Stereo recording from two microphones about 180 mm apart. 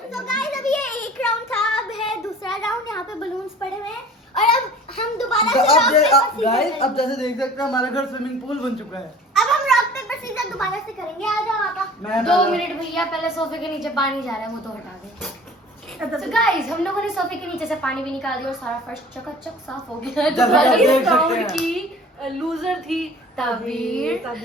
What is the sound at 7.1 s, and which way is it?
Speech, centre (ahead or behind).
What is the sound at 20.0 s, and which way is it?
A woman's voice, centre (ahead or behind).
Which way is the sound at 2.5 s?
Centre (ahead or behind).